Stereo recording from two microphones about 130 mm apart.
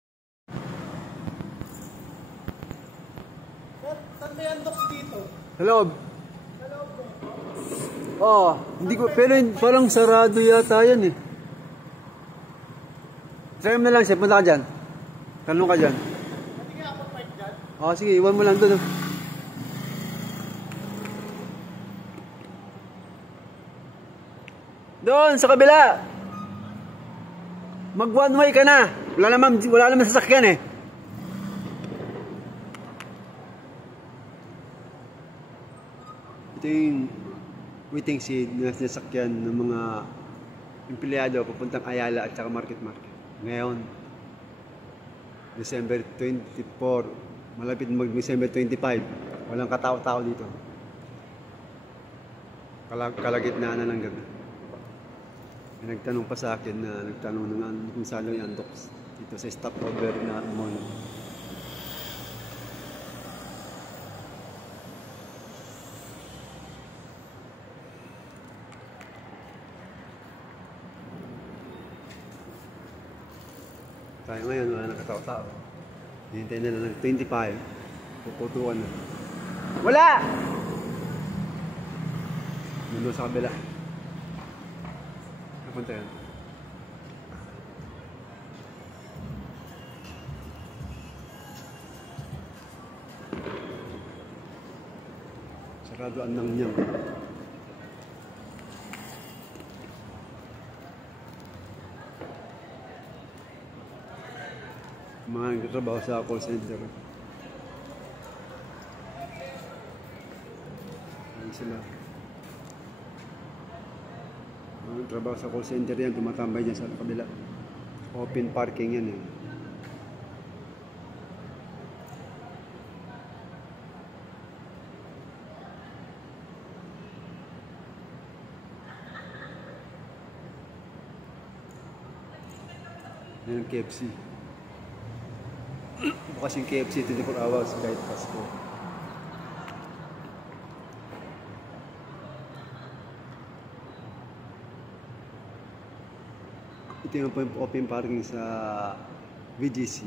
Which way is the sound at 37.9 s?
5° left (ahead or behind).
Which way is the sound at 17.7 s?
20° right (ahead or behind).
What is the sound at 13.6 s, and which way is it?
A man's voice, 20° right (ahead or behind).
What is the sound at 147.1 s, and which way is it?
Speech, 5° left (ahead or behind).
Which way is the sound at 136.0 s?
Centre (ahead or behind).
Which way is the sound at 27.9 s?
15° right (ahead or behind).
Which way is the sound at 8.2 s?
20° right (ahead or behind).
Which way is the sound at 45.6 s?
Centre (ahead or behind).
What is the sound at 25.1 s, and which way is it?
A man's voice, 15° right (ahead or behind).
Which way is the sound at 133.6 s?
5° right (ahead or behind).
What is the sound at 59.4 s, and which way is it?
A man's voice, centre (ahead or behind).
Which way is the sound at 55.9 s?
5° left (ahead or behind).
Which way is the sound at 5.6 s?
20° right (ahead or behind).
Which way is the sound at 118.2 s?
Centre (ahead or behind).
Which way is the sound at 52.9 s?
5° left (ahead or behind).